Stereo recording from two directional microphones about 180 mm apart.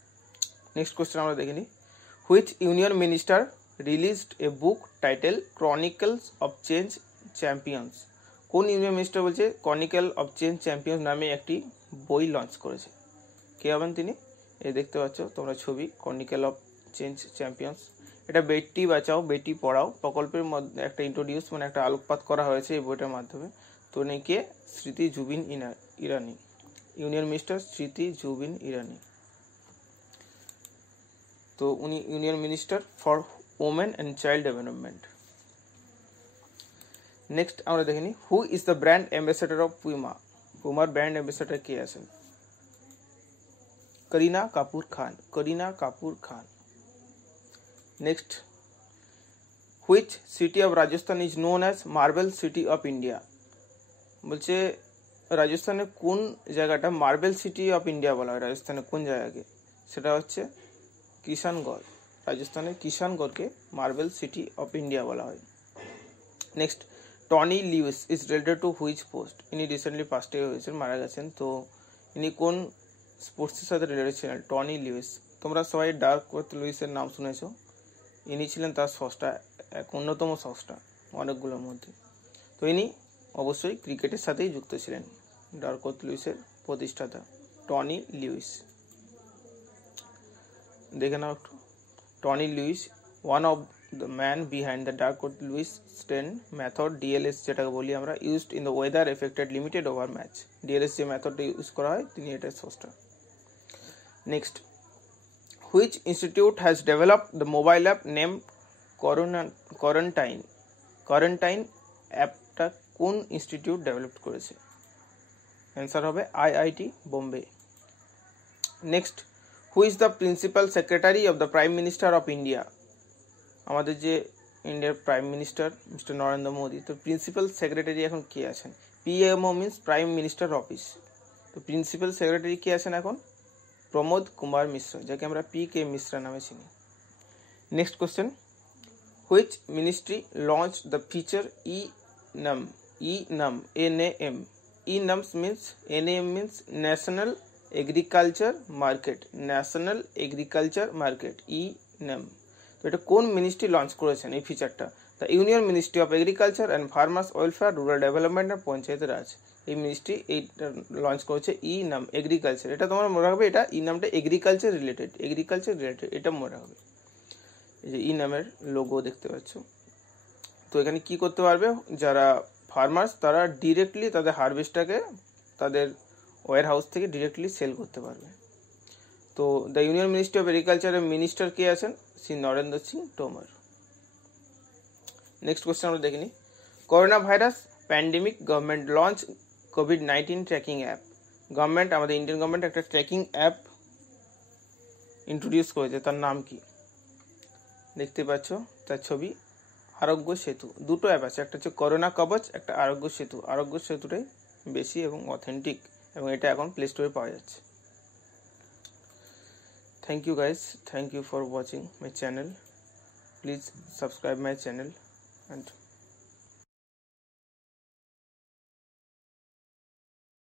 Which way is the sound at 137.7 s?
5° right (ahead or behind).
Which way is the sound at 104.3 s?
15° left (ahead or behind).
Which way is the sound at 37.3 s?
10° left (ahead or behind).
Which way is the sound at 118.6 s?
10° left (ahead or behind).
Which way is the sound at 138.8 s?
15° left (ahead or behind).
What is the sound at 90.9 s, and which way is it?
Speech, 10° left (ahead or behind).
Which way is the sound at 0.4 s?
10° left (ahead or behind).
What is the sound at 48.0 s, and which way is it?
Speech, 15° left (ahead or behind).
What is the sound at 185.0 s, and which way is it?
Speech, 15° left (ahead or behind).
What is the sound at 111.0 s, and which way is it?
Speech, 10° left (ahead or behind).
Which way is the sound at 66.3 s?
15° left (ahead or behind).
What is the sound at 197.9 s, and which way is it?
Speech, 15° left (ahead or behind).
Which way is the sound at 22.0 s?
10° left (ahead or behind).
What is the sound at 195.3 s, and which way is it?
Speech, 5° left (ahead or behind).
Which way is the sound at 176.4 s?
15° left (ahead or behind).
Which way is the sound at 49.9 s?
15° left (ahead or behind).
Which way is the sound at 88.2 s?
15° left (ahead or behind).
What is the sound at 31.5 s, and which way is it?
Speech, 15° left (ahead or behind).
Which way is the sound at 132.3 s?
15° left (ahead or behind).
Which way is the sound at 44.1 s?
15° left (ahead or behind).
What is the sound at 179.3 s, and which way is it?
Speech, 15° left (ahead or behind).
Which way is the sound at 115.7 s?
10° left (ahead or behind).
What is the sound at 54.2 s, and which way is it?
Speech, 15° left (ahead or behind).